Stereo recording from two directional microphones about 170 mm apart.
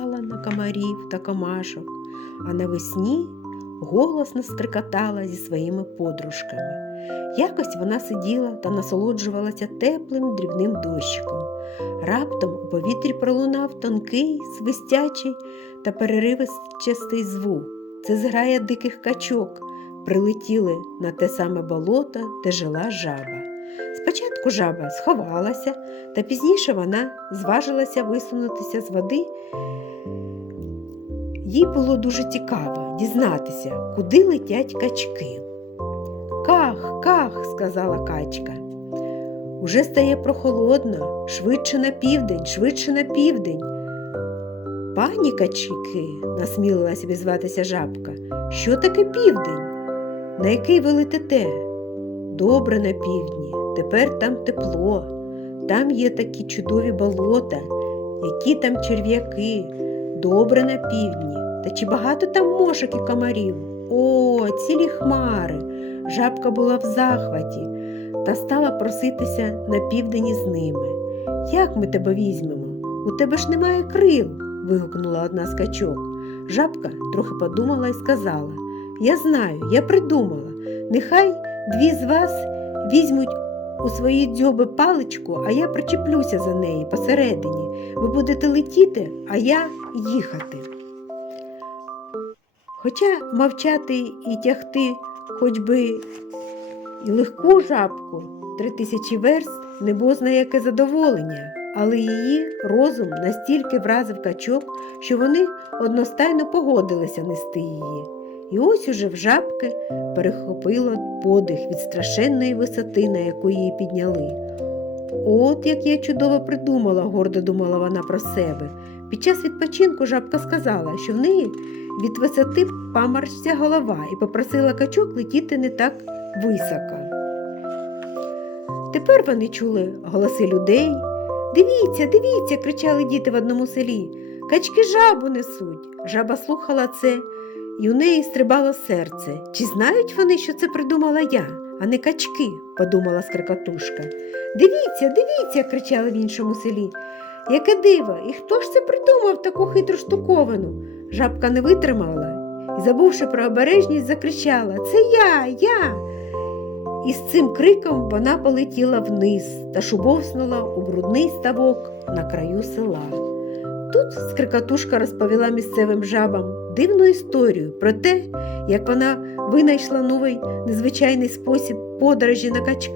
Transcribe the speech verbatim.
на комарів та комашок, а навесні голосно скрикотала зі своїми подружками. Якось вона сиділа та насолоджувалася теплим дрібним дощиком. Раптом у повітрі пролунав тонкий, свистячий та переривчастий звук. Це зграя диких качок прилетіли на те саме болото, де жила жаба. Спочатку жаба сховалася, та пізніше вона зважилася висунутися з води. Їй було дуже цікаво дізнатися, куди летять качки. «Ках, ках!» – сказала качка. «Уже стає прохолодно, швидше на південь, швидше на південь!» «Пані качки!» – насмілилась обізватися жабка. «Що таке південь? На який ви летите?» «Добре на півдні, тепер там тепло, там є такі чудові болота, які там черв'яки, добре на півдні. Та чи багато там мошок і комарів? О, цілі хмари!» Жабка була в захваті та стала проситися на південь із ними. «Як ми тебе візьмемо? У тебе ж немає крил!» – вигукнула одна з качок. Жабка трохи подумала і сказала: «Я знаю, я придумала. Нехай дві з вас візьмуть у свої дзьоби паличку, а я причеплюся за неї посередині. Ви будете летіти, а я їхати». Хоча мовчати і тягти хоч би і легку жабку три тисячі верст не бозна яке задоволення, але її розум настільки вразив качок, що вони одностайно погодилися нести її. І ось уже в жабки перехопило подих від страшенної висоти, на яку її підняли. «От як я чудово придумала», – гордо думала вона про себе. Під час відпочинку жабка сказала, що в неї від висоти паморочиться голова, і попросила качок летіти не так високо. Тепер вони чули голоси людей. «Дивіться, дивіться!» – кричали діти в одному селі. «Качки жабу несуть!» Жаба слухала це, і у неї стрибало серце. «Чи знають вони, що це придумала я, а не качки?» – подумала скрикотушка. «Дивіться, дивіться!» – кричали в іншому селі. «Яке диво! І хто ж це придумав таку хитру штуковину?» Жабка не витримала і, забувши про обережність, закричала: «Це я, я!» І з цим криком вона полетіла вниз та шубовснула у брудний ставок на краю села. Тут скрикотушка розповіла місцевим жабам дивну історію про те, як вона винайшла новий незвичайний спосіб подорожі на качках.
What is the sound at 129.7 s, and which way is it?
Speech, 45° left (ahead or behind).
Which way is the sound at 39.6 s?
35° left (ahead or behind).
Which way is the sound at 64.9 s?
35° left (ahead or behind).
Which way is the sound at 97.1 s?
40° left (ahead or behind).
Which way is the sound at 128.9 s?
45° left (ahead or behind).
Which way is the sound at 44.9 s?
40° left (ahead or behind).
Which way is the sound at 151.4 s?
50° left (ahead or behind).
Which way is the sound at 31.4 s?
40° left (ahead or behind).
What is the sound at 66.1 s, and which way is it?
Speech, 40° left (ahead or behind).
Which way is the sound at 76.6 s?
50° left (ahead or behind).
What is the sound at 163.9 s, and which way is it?
Speech, 40° left (ahead or behind).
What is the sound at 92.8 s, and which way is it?
Speech, 45° left (ahead or behind).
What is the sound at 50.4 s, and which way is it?
Speech, 40° left (ahead or behind).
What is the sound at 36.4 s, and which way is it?
Music, 40° left (ahead or behind).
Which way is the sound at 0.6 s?
40° left (ahead or behind).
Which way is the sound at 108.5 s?
40° left (ahead or behind).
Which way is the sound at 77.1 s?
40° left (ahead or behind).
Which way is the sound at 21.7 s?
35° left (ahead or behind).